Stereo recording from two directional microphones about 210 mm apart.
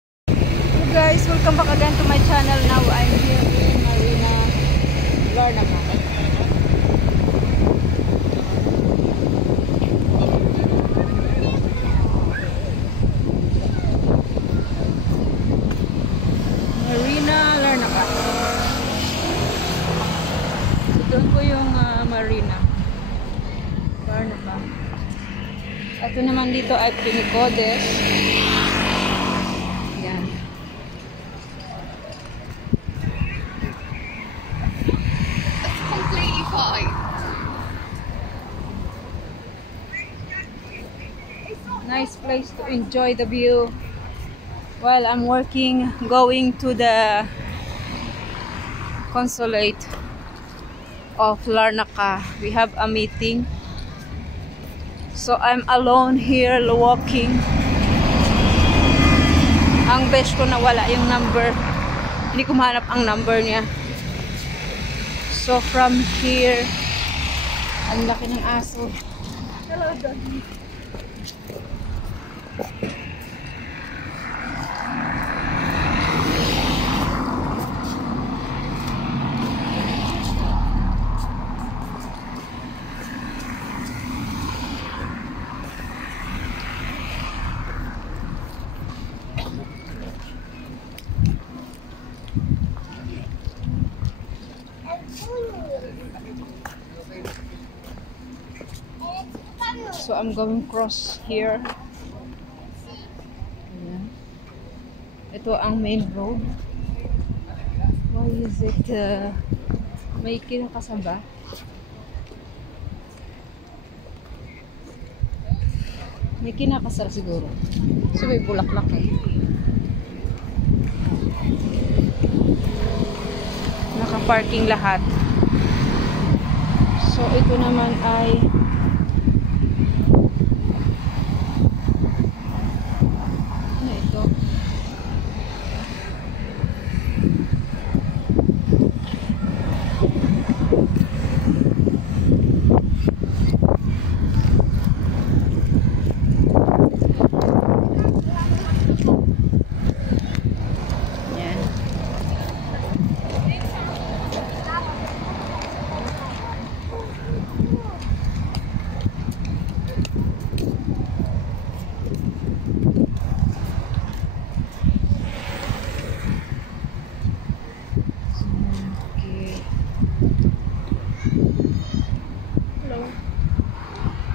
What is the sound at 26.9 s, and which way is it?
Speech, 50° right (ahead or behind).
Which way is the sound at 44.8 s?
25° left (ahead or behind).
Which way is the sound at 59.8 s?
Centre (ahead or behind).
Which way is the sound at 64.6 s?
55° right (ahead or behind).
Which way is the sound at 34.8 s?
50° right (ahead or behind).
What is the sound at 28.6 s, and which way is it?
Vehicle, 15° right (ahead or behind).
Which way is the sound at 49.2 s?
Centre (ahead or behind).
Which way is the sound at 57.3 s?
55° right (ahead or behind).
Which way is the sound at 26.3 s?
25° left (ahead or behind).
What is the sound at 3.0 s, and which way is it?
Vehicle, 50° right (ahead or behind).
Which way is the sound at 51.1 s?
5° left (ahead or behind).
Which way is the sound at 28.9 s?
5° left (ahead or behind).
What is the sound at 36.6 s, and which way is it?
Music, 45° right (ahead or behind).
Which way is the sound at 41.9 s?
50° left (ahead or behind).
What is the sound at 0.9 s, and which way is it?
Vehicle, 15° left (ahead or behind).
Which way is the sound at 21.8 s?
50° left (ahead or behind).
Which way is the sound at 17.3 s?
50° left (ahead or behind).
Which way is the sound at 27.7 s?
45° right (ahead or behind).